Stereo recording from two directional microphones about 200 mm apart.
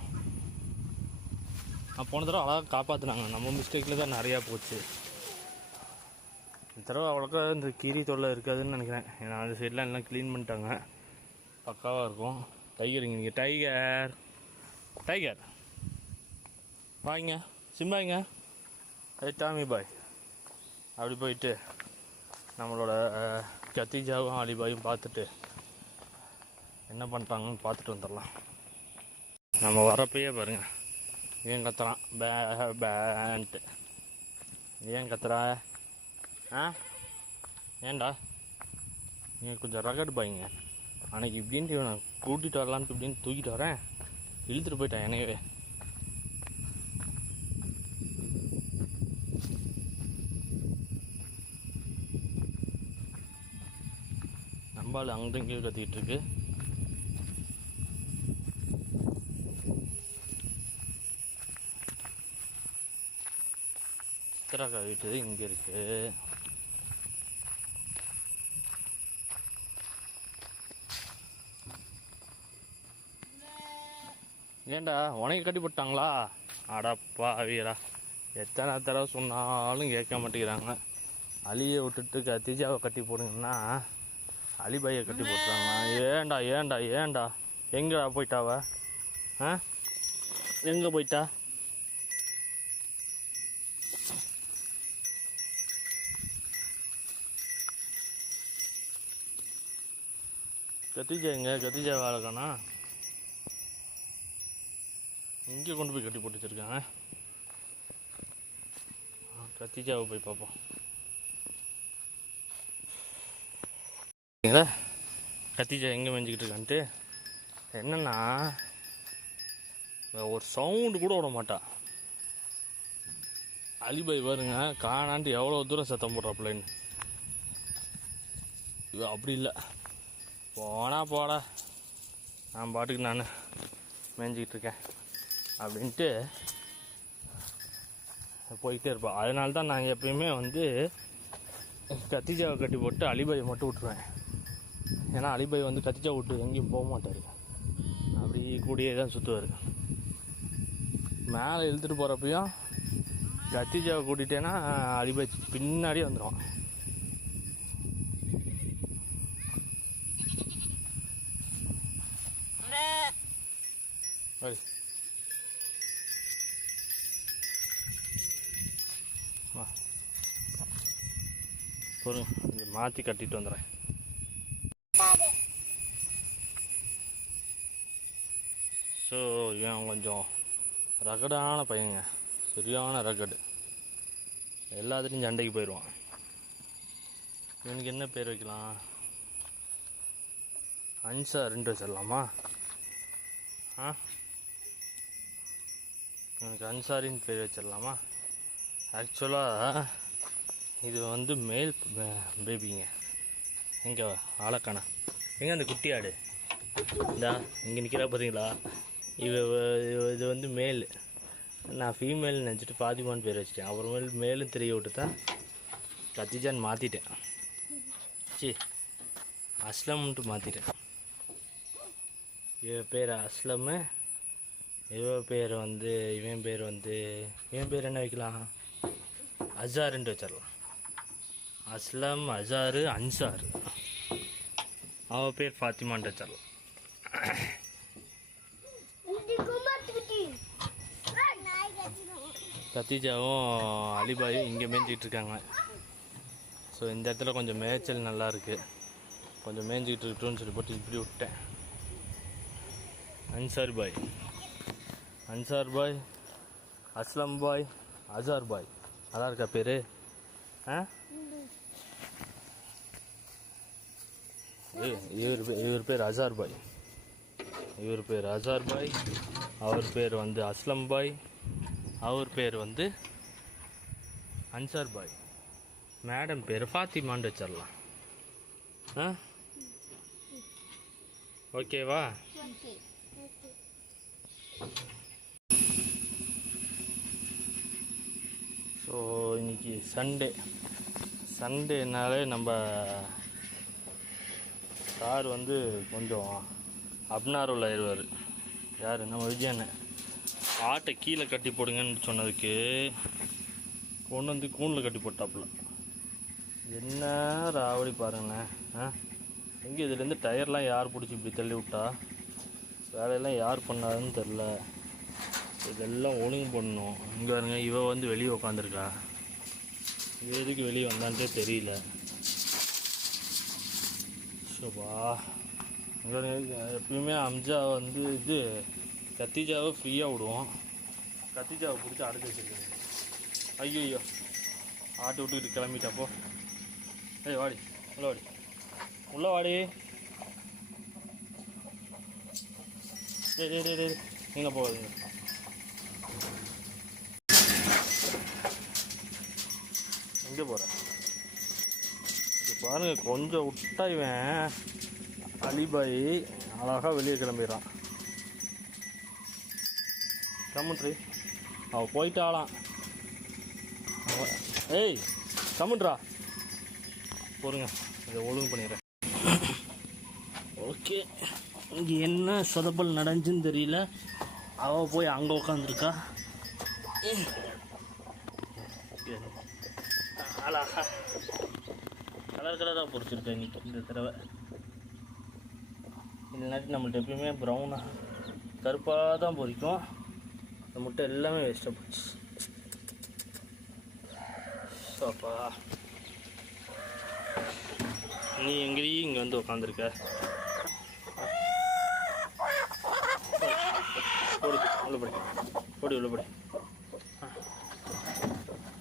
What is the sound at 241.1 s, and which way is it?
Children playing, 45° left (ahead or behind).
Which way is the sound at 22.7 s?
15° right (ahead or behind).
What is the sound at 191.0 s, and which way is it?
Speech, 15° right (ahead or behind).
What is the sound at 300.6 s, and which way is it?
Speech, 5° left (ahead or behind).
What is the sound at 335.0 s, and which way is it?
Speech, 15° right (ahead or behind).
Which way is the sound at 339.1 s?
40° right (ahead or behind).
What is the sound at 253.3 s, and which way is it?
Speech, 10° right (ahead or behind).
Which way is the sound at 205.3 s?
10° right (ahead or behind).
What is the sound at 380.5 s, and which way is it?
A man's voice, 15° right (ahead or behind).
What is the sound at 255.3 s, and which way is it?
Speech, 10° left (ahead or behind).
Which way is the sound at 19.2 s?
15° right (ahead or behind).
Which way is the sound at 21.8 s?
5° right (ahead or behind).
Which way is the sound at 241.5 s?
25° left (ahead or behind).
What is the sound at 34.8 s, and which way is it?
Speech, 20° right (ahead or behind).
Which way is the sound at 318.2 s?
15° right (ahead or behind).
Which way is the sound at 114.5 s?
15° right (ahead or behind).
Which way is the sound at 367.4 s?
10° right (ahead or behind).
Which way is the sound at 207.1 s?
Centre (ahead or behind).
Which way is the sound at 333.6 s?
25° right (ahead or behind).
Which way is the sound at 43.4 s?
15° right (ahead or behind).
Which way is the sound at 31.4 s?
20° right (ahead or behind).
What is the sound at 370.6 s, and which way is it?
Speech, 25° right (ahead or behind).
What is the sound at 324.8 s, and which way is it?
Speech, 20° right (ahead or behind).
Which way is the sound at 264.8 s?
20° right (ahead or behind).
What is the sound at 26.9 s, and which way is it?
Speech, 20° right (ahead or behind).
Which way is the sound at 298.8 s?
20° right (ahead or behind).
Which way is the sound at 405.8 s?
5° left (ahead or behind).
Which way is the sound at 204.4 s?
20° right (ahead or behind).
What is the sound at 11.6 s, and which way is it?
Speech, 25° right (ahead or behind).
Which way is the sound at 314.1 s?
25° right (ahead or behind).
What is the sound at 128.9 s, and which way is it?
Speech, 20° right (ahead or behind).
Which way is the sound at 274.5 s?
5° right (ahead or behind).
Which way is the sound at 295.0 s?
5° left (ahead or behind).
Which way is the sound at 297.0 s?
5° right (ahead or behind).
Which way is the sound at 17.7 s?
40° right (ahead or behind).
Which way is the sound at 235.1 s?
25° right (ahead or behind).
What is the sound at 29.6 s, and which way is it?
Speech, 10° right (ahead or behind).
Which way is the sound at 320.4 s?
30° right (ahead or behind).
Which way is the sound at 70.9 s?
Centre (ahead or behind).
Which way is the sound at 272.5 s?
Centre (ahead or behind).